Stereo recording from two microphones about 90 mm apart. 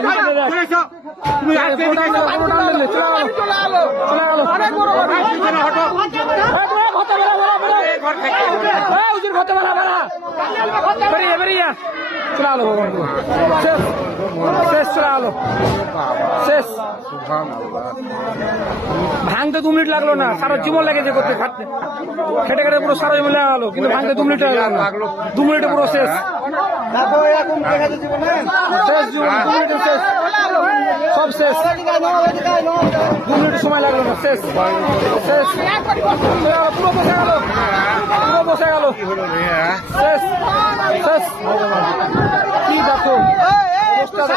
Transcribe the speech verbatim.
তুমি আজকে চলে গেলো শেষ ভাঙতে দু মিনিট লাগলো না, সারা জীবন লেগেছে করতে খাটতে খেটে খেটে পুরো সারা জীবন লাগলো, কিন্তু ভাঙতে দু মিনিট লাগলো, দু মিনিটে পুরো শেষ শেষ দু মিনিটে শেষ সব শেষ, দু মিনিট সময় লাগলো না, শেষ শেষ পুরো বসে গেল, পুরো বসে গেল, শেষ শেষ কি দেখো।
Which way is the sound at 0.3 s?
65° right (ahead or behind).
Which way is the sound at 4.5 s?
20° right (ahead or behind).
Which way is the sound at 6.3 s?
35° right (ahead or behind).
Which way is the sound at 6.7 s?
60° right (ahead or behind).